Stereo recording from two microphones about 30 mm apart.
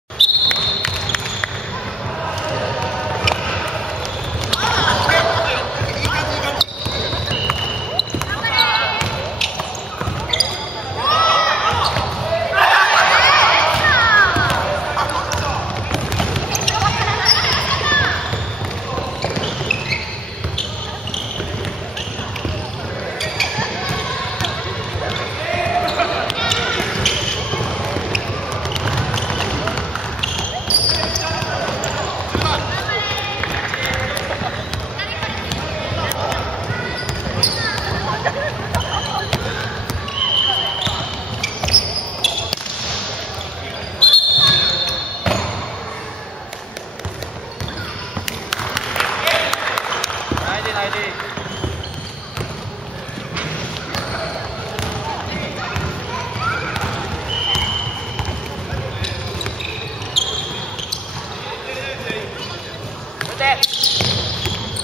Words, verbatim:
That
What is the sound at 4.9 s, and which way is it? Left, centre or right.
Basketball bounce, left.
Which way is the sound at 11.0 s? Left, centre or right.
Centre.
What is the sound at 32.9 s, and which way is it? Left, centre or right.
Run, left.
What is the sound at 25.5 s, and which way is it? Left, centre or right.
Basketball bounce, centre.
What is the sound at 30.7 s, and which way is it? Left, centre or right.
Basketball bounce, right.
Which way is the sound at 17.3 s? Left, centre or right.
Left.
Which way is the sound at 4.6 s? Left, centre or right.
Left.